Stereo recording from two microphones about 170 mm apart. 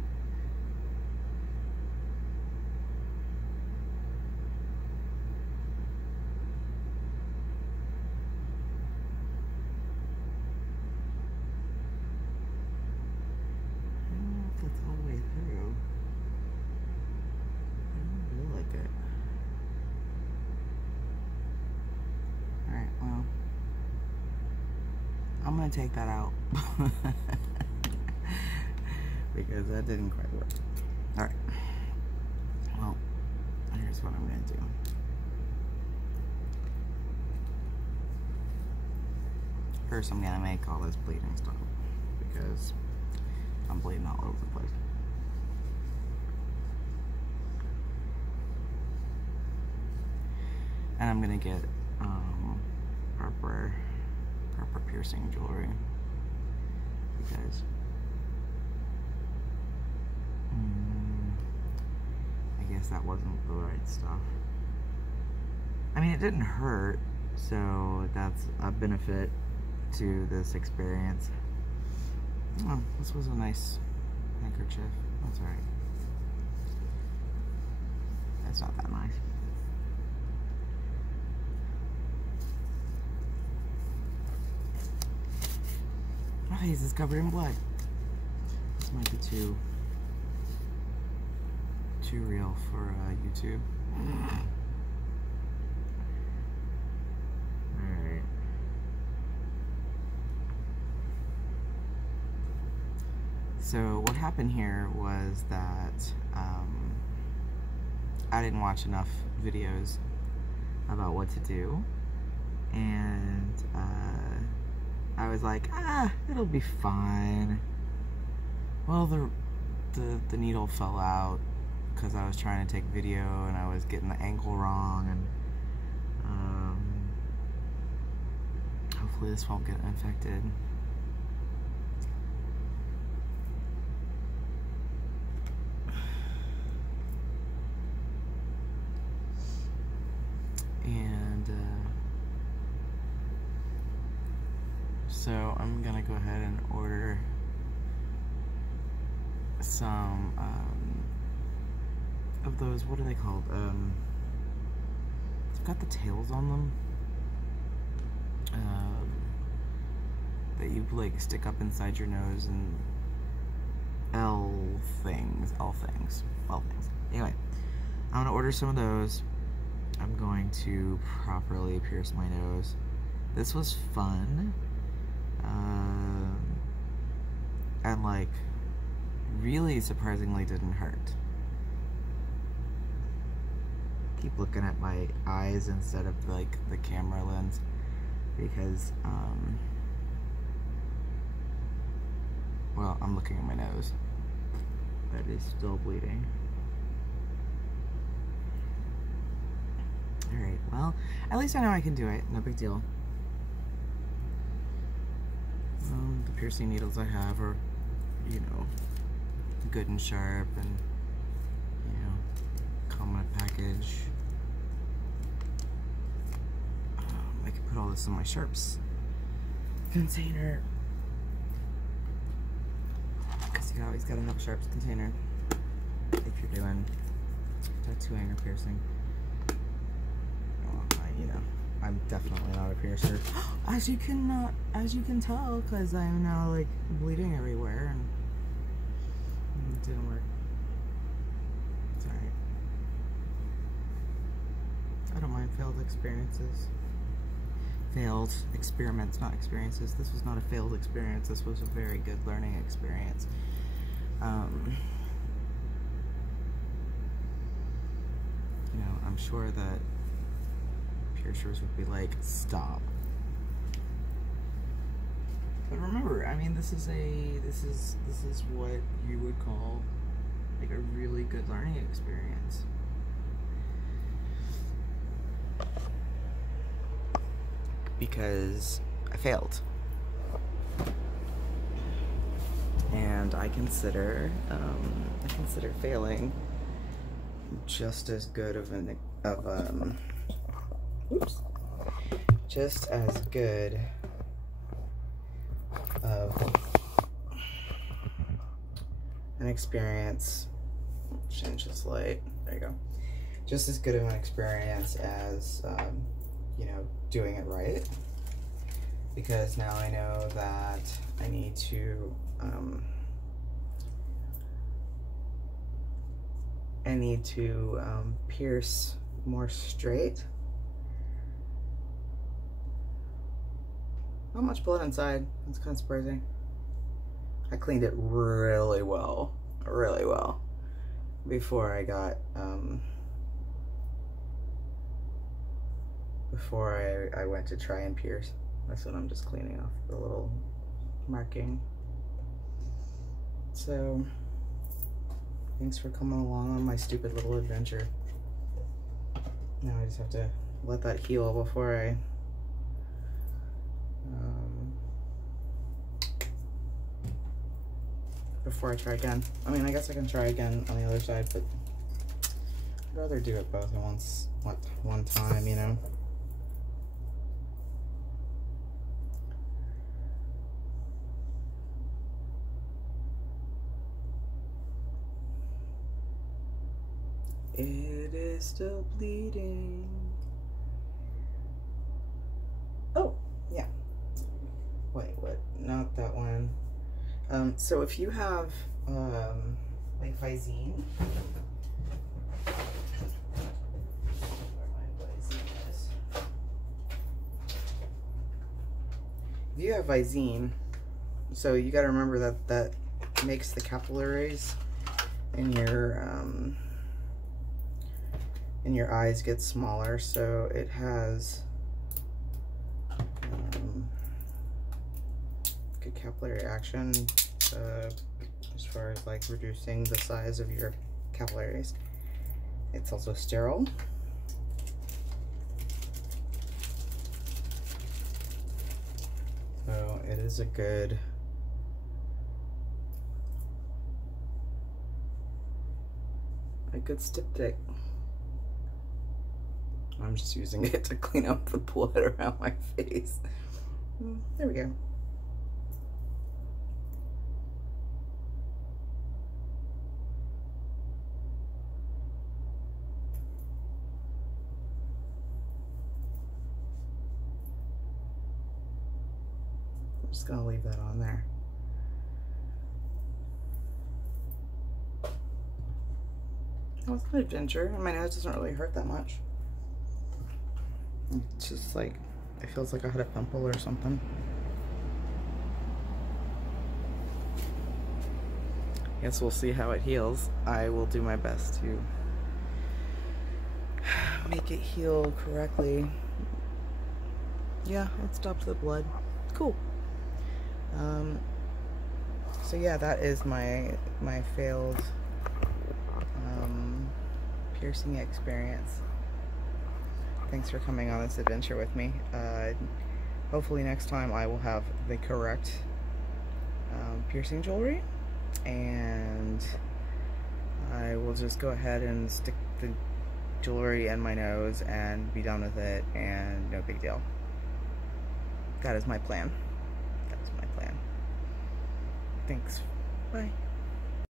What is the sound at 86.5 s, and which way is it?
Speech, 10° right (ahead or behind).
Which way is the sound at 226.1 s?
Centre (ahead or behind).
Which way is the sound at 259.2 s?
20° right (ahead or behind).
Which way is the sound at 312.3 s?
5° right (ahead or behind).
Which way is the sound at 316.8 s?
5° right (ahead or behind).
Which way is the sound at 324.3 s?
5° right (ahead or behind).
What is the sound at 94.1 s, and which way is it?
Speech, 5° right (ahead or behind).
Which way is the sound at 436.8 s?
5° right (ahead or behind).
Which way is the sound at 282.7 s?
15° left (ahead or behind).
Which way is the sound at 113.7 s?
5° right (ahead or behind).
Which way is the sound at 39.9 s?
5° right (ahead or behind).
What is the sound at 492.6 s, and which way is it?
Speech, 5° right (ahead or behind).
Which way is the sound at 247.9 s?
10° right (ahead or behind).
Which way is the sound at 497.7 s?
5° right (ahead or behind).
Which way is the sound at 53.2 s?
Centre (ahead or behind).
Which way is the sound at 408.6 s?
10° right (ahead or behind).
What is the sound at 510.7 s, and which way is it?
Speech, 15° right (ahead or behind).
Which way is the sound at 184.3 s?
5° right (ahead or behind).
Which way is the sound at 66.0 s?
5° right (ahead or behind).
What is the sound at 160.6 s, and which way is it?
Speech, 10° right (ahead or behind).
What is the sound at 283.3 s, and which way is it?
Speech, 5° right (ahead or behind).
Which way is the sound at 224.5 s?
15° right (ahead or behind).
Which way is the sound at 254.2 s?
15° right (ahead or behind).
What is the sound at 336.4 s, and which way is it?
Speech, 5° right (ahead or behind).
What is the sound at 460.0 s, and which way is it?
Speech, 10° right (ahead or behind).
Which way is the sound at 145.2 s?
10° right (ahead or behind).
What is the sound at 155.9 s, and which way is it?
Speech, 5° right (ahead or behind).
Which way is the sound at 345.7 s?
20° right (ahead or behind).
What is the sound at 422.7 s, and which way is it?
Speech, 5° right (ahead or behind).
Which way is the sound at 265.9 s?
5° left (ahead or behind).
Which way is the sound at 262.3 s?
15° right (ahead or behind).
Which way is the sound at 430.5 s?
15° right (ahead or behind).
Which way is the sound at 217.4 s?
15° right (ahead or behind).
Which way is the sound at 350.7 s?
15° right (ahead or behind).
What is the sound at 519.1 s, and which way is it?
Speech, 15° right (ahead or behind).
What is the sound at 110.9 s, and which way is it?
Speech, 5° right (ahead or behind).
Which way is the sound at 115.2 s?
5° right (ahead or behind).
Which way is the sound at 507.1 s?
5° right (ahead or behind).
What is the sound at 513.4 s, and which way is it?
Speech, 15° right (ahead or behind).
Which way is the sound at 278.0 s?
5° right (ahead or behind).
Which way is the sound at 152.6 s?
5° right (ahead or behind).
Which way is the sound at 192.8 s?
5° right (ahead or behind).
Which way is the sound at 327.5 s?
5° right (ahead or behind).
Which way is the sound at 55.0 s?
5° right (ahead or behind).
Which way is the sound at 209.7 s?
10° right (ahead or behind).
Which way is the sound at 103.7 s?
5° right (ahead or behind).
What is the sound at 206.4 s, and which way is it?
Speech, 10° right (ahead or behind).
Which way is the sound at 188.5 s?
5° right (ahead or behind).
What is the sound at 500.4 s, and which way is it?
Speech, centre (ahead or behind).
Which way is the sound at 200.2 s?
Centre (ahead or behind).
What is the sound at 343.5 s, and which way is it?
Speech, 5° right (ahead or behind).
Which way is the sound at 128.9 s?
5° right (ahead or behind).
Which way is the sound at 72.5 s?
10° right (ahead or behind).